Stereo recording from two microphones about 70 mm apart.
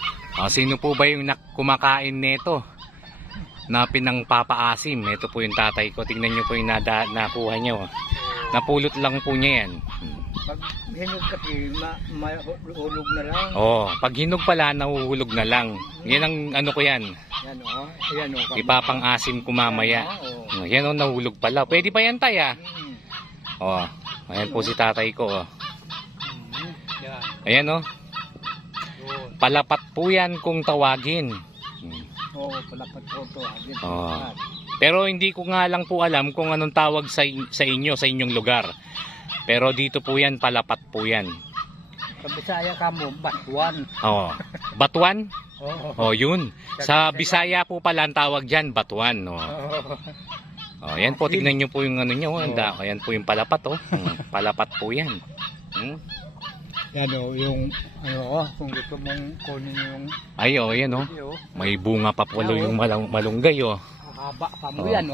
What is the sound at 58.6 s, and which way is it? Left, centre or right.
Speech, left.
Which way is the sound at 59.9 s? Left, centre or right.
Centre.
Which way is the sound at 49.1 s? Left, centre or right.
Left.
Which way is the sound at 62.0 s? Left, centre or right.
Centre.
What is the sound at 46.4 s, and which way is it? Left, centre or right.
A man's voice, centre.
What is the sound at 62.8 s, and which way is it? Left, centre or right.
Speech, right.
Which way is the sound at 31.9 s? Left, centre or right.
Centre.